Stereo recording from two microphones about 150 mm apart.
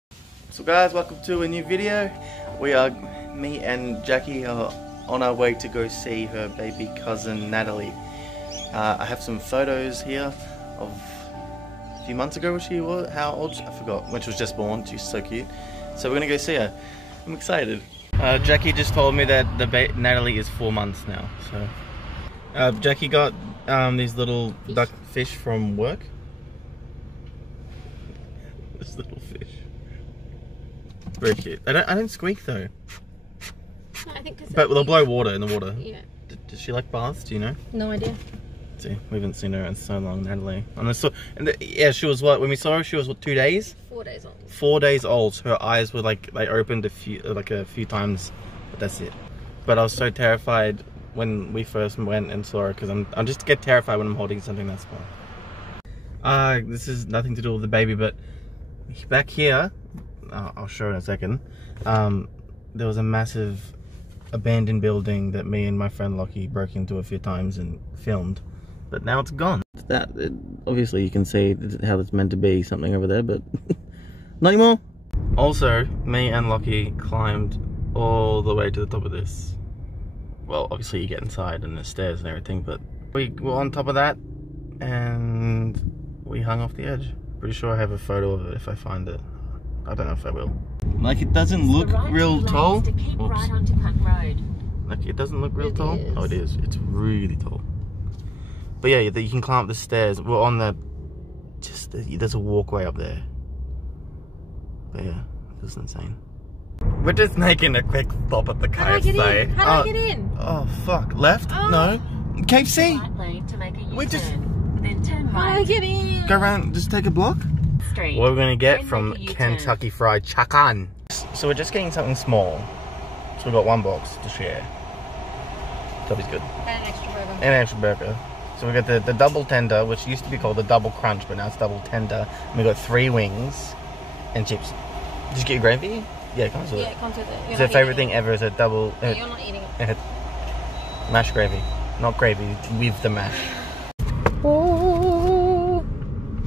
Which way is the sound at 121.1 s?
5° left (ahead or behind).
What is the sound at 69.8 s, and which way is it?
Speech, 90° left.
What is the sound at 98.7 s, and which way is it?
Speech, 10° right (ahead or behind).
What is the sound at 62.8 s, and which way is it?
Speech, centre (ahead or behind).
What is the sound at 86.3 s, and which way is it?
Speech, 5° left (ahead or behind).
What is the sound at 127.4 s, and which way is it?
Speech, 10° left (ahead or behind).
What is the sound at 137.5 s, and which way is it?
Speech, 10° left (ahead or behind).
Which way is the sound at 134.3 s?
10° left (ahead or behind).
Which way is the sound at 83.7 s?
15° left (ahead or behind).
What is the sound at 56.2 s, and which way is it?
Speech, centre (ahead or behind).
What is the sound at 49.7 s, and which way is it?
Speech, 10° left (ahead or behind).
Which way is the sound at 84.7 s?
15° left (ahead or behind).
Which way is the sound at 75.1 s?
Centre (ahead or behind).